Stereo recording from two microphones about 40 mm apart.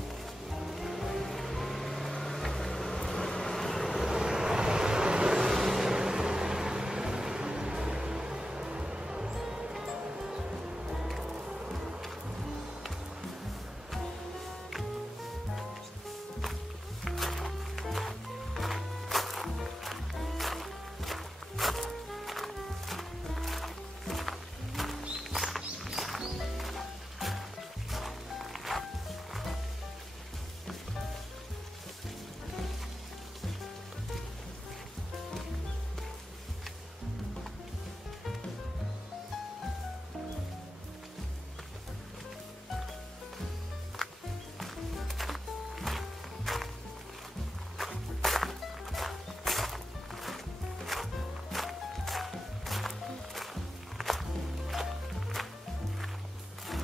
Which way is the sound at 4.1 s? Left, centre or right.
Centre.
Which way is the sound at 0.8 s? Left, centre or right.
Centre.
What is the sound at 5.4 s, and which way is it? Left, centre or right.
Vehicle, centre.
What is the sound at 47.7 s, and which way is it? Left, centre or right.
Music, centre.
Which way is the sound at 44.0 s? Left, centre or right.
Centre.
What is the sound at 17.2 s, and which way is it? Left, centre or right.
Music, centre.